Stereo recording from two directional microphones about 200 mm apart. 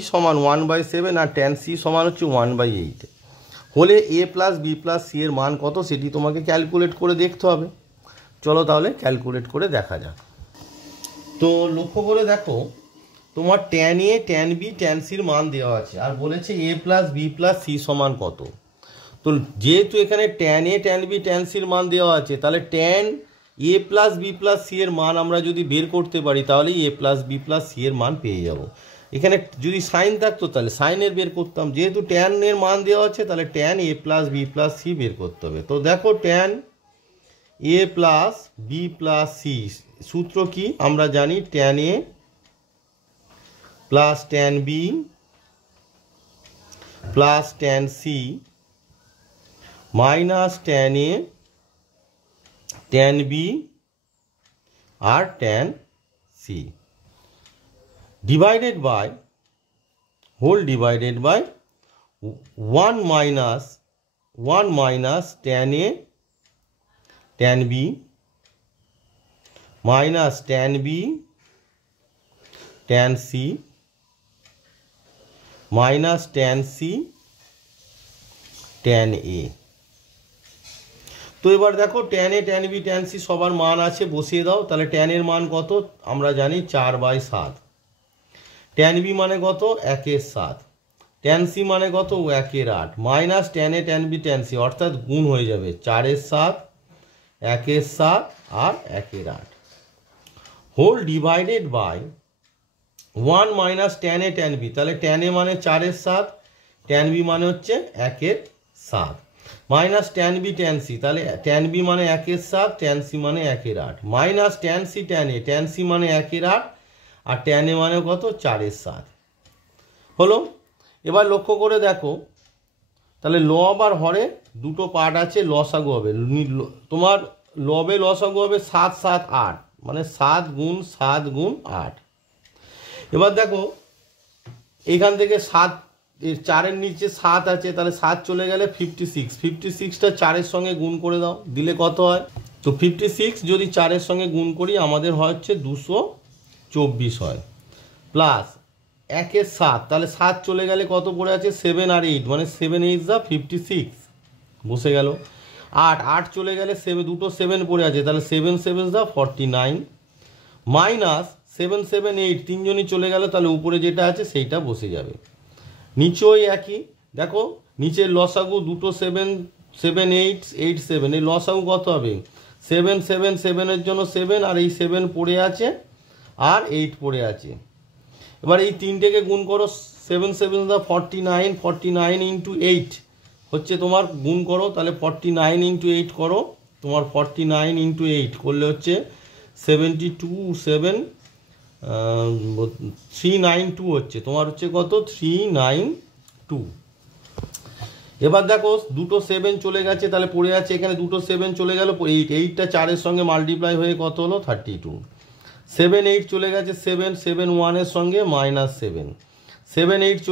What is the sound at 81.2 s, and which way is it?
Speech, 35° right (ahead or behind).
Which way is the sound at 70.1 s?
35° right (ahead or behind).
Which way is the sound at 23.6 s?
25° right (ahead or behind).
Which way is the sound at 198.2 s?
25° right (ahead or behind).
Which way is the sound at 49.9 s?
35° right (ahead or behind).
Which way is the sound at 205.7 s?
20° right (ahead or behind).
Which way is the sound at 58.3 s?
30° right (ahead or behind).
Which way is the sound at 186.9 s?
30° right (ahead or behind).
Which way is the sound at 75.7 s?
30° right (ahead or behind).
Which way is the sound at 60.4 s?
30° right (ahead or behind).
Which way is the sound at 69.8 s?
35° right (ahead or behind).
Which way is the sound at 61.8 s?
35° right (ahead or behind).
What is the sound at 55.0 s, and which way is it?
Speech, 35° right (ahead or behind).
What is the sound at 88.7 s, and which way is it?
Speech, 30° right (ahead or behind).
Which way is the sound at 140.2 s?
25° right (ahead or behind).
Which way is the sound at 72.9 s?
35° right (ahead or behind).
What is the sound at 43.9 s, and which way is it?
Speech, 35° right (ahead or behind).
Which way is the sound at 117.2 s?
30° right (ahead or behind).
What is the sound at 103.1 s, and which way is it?
Speech, 35° right (ahead or behind).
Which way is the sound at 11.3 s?
45° right (ahead or behind).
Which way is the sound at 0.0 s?
Centre (ahead or behind).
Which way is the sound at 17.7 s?
25° right (ahead or behind).